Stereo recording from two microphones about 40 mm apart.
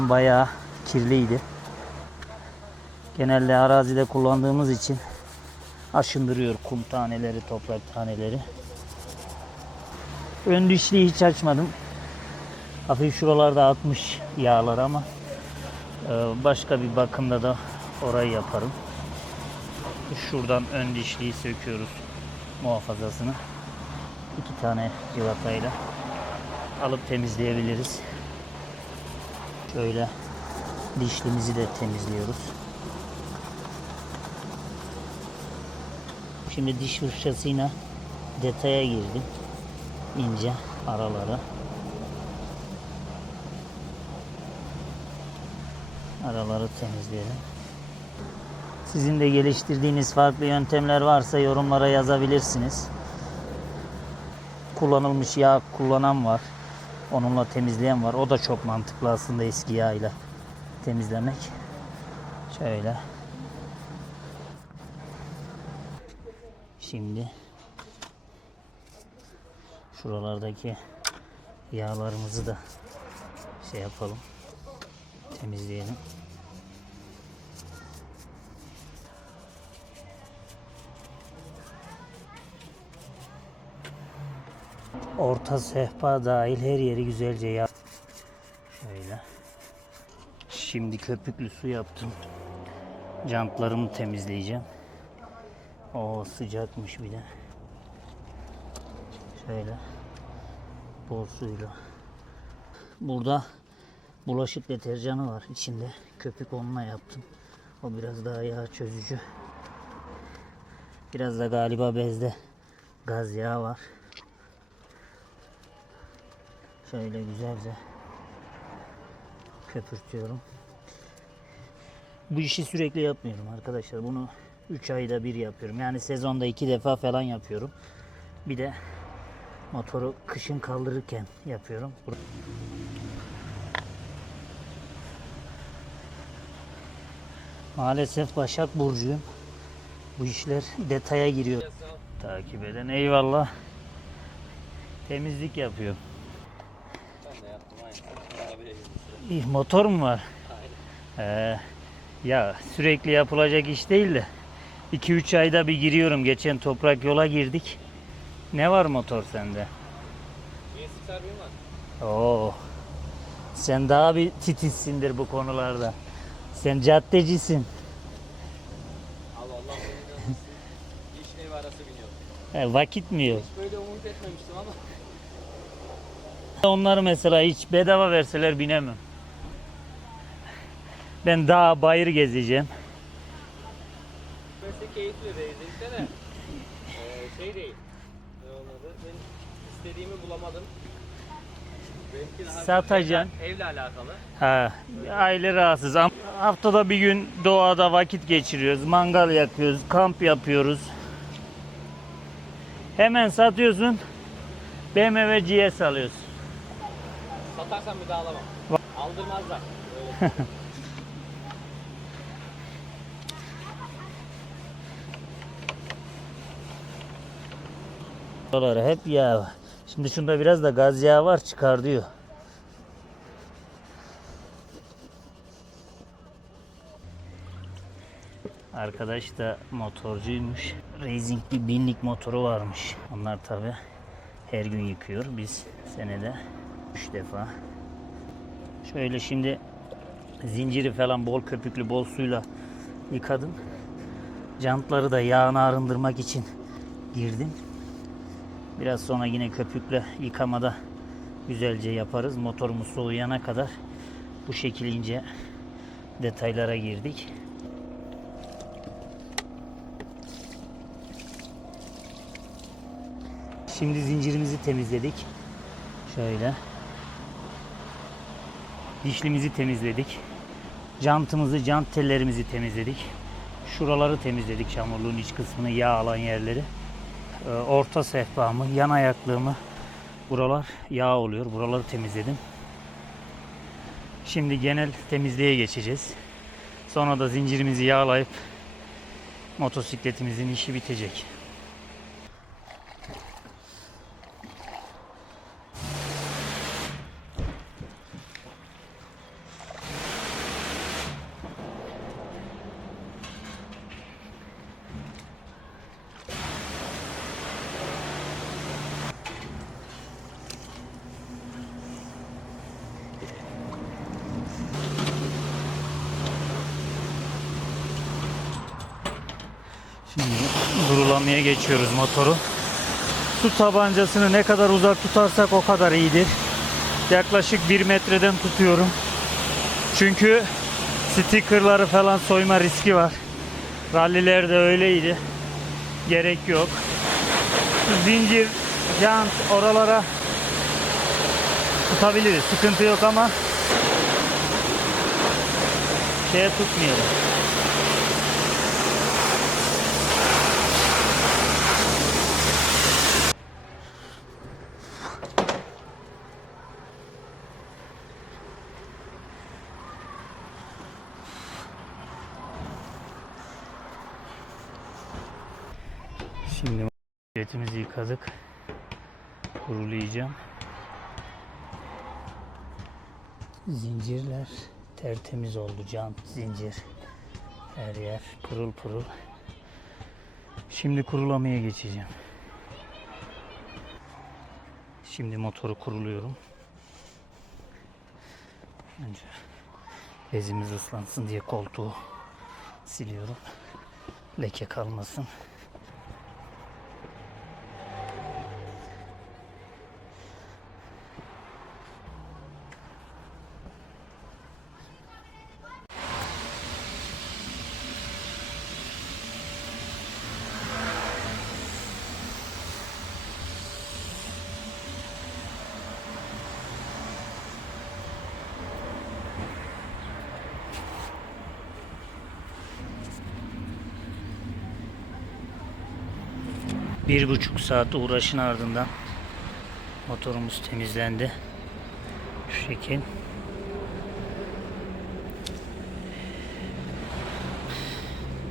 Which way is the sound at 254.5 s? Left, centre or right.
Centre.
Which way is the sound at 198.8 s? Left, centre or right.
Right.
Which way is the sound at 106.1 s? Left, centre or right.
Right.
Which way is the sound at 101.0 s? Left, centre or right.
Right.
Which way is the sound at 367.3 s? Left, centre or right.
Right.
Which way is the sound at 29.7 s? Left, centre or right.
Centre.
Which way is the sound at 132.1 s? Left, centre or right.
Centre.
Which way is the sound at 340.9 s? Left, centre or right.
Right.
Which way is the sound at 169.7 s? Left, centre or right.
Centre.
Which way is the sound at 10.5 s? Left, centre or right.
Left.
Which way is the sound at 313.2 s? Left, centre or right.
Centre.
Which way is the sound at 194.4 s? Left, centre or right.
Centre.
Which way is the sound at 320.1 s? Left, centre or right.
Centre.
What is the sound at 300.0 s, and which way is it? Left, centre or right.
Pink noise, centre.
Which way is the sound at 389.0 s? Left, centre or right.
Centre.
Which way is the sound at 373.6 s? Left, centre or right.
Centre.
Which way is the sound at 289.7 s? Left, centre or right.
Centre.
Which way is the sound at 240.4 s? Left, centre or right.
Centre.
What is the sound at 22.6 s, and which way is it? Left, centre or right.
Speech, centre.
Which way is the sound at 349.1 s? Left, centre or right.
Right.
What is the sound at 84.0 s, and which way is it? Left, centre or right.
Vehicle, centre.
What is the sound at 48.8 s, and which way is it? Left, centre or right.
Speech, left.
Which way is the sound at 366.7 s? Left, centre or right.
Centre.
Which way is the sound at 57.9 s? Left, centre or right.
Centre.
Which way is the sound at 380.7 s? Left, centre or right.
Right.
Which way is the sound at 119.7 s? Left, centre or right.
Right.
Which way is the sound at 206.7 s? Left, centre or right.
Centre.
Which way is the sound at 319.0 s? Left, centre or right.
Left.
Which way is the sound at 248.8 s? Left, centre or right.
Centre.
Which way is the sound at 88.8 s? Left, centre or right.
Centre.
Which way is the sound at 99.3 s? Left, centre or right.
Right.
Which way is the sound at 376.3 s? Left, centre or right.
Centre.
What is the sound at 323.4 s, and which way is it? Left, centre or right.
Speech, centre.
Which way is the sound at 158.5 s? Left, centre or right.
Centre.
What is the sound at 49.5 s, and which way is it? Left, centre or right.
Speech, centre.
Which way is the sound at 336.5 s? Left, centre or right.
Right.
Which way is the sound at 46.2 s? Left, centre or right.
Right.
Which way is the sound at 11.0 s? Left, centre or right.
Left.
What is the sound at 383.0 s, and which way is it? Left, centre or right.
Music, centre.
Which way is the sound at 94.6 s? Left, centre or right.
Centre.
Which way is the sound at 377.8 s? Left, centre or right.
Left.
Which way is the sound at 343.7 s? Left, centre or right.
Right.